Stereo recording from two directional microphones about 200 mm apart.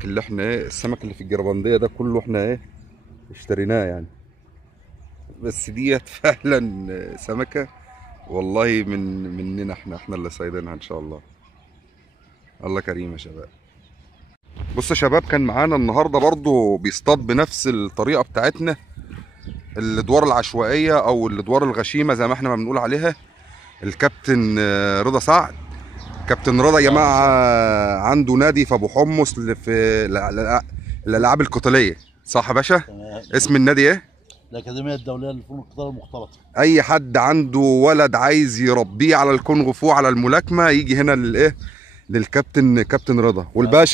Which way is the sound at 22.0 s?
5° left (ahead or behind).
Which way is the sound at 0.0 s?
5° right (ahead or behind).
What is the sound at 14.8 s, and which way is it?
A man's voice, 5° left (ahead or behind).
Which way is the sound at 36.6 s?
10° right (ahead or behind).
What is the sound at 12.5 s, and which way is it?
A man's voice, 5° right (ahead or behind).